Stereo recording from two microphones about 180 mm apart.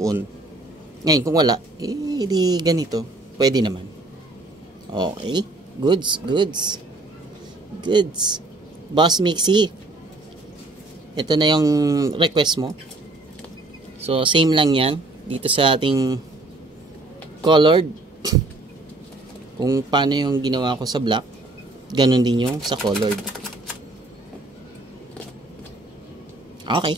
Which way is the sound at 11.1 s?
25° right (ahead or behind).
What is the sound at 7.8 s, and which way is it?
Speech, 25° right (ahead or behind).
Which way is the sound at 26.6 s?
25° right (ahead or behind).